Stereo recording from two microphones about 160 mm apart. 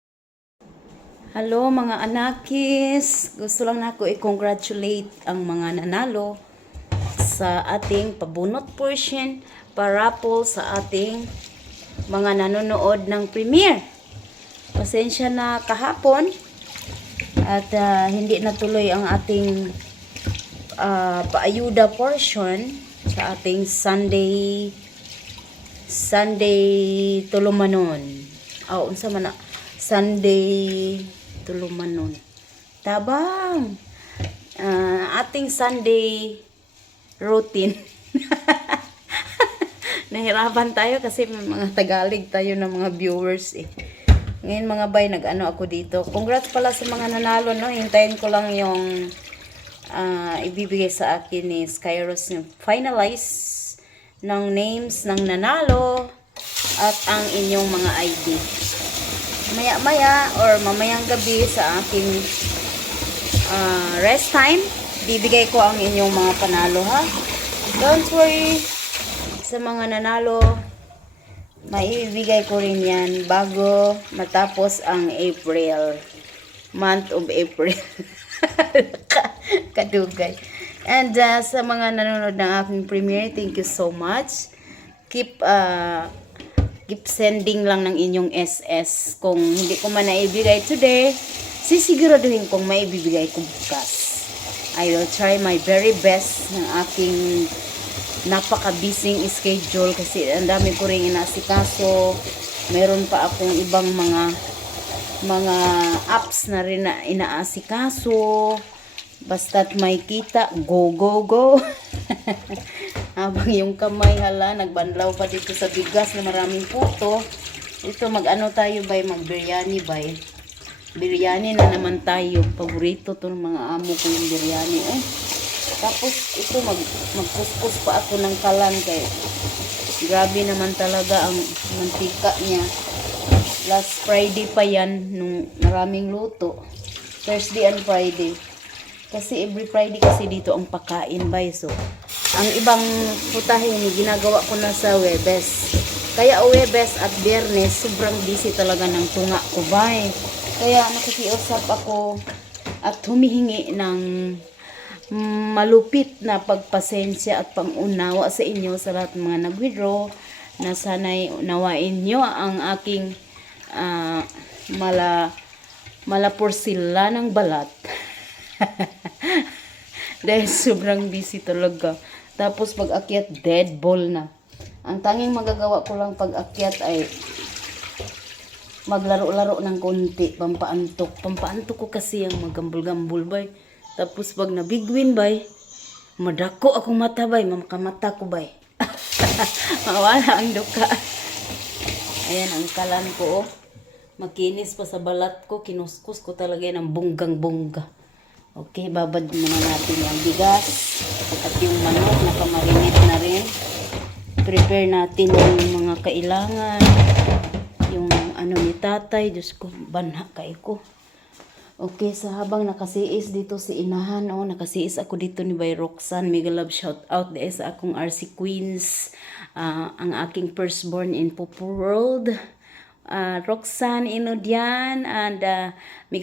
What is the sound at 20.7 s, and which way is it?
Speech, 5° right (ahead or behind).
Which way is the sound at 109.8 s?
15° right (ahead or behind).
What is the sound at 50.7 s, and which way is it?
Speech, 10° right (ahead or behind).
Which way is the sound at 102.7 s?
20° right (ahead or behind).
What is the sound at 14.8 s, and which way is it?
Speech, 10° right (ahead or behind).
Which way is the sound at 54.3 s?
5° right (ahead or behind).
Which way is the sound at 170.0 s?
15° right (ahead or behind).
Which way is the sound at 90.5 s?
10° right (ahead or behind).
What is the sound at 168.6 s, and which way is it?
Laughter, 15° right (ahead or behind).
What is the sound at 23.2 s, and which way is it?
A woman's voice, 10° right (ahead or behind).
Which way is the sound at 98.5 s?
10° right (ahead or behind).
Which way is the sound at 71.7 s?
15° right (ahead or behind).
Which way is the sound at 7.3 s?
10° right (ahead or behind).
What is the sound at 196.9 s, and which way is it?
Speech, 15° right (ahead or behind).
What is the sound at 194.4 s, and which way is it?
Speech, 40° left (ahead or behind).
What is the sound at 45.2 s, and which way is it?
Speech, 10° right (ahead or behind).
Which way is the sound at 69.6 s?
5° right (ahead or behind).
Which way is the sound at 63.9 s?
5° right (ahead or behind).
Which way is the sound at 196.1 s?
25° left (ahead or behind).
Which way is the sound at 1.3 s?
10° right (ahead or behind).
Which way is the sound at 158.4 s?
15° right (ahead or behind).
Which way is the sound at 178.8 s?
20° right (ahead or behind).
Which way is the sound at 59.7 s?
5° right (ahead or behind).